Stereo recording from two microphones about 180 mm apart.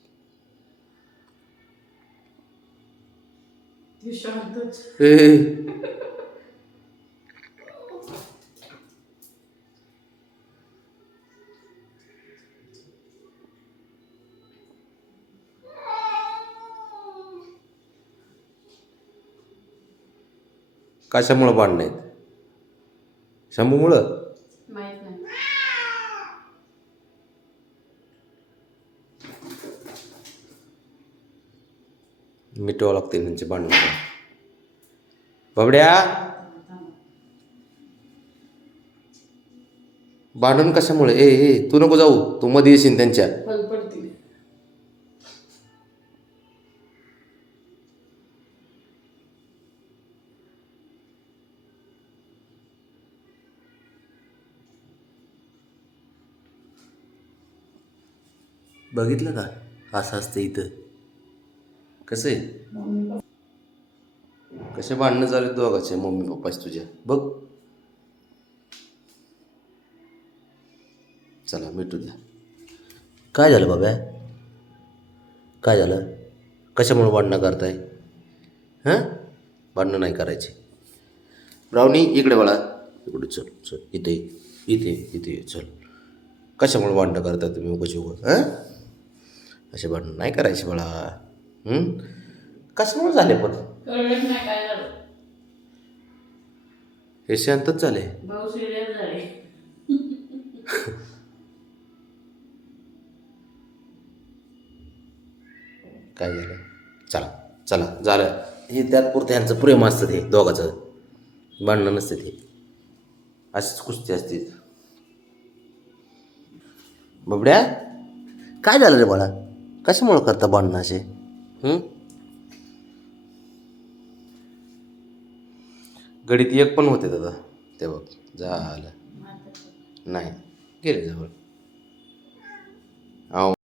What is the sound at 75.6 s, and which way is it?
A man's voice, 25° left (ahead or behind).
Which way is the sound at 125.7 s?
10° left (ahead or behind).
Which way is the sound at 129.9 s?
5° left (ahead or behind).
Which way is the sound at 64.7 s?
Centre (ahead or behind).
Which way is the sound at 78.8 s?
Centre (ahead or behind).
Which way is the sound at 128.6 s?
5° left (ahead or behind).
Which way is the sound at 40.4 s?
15° left (ahead or behind).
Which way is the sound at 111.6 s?
5° left (ahead or behind).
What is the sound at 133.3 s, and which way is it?
Speech, 5° left (ahead or behind).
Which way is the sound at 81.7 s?
5° right (ahead or behind).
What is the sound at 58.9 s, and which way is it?
Speech, 20° left (ahead or behind).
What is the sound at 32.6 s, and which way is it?
A man's voice, 10° left (ahead or behind).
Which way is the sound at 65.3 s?
Centre (ahead or behind).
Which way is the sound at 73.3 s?
30° left (ahead or behind).